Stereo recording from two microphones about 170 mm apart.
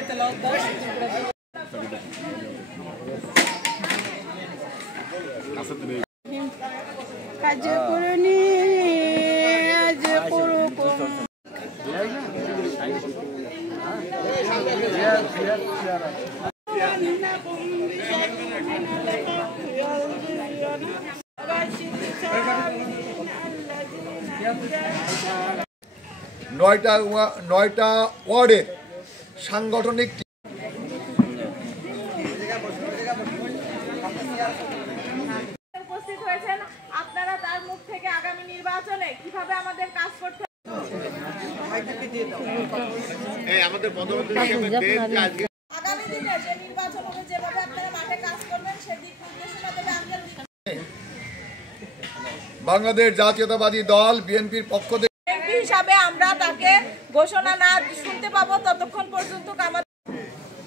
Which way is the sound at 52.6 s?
30° right (ahead or behind).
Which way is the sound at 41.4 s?
20° right (ahead or behind).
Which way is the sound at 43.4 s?
50° right (ahead or behind).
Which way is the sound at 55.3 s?
30° right (ahead or behind).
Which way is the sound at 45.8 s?
25° left (ahead or behind).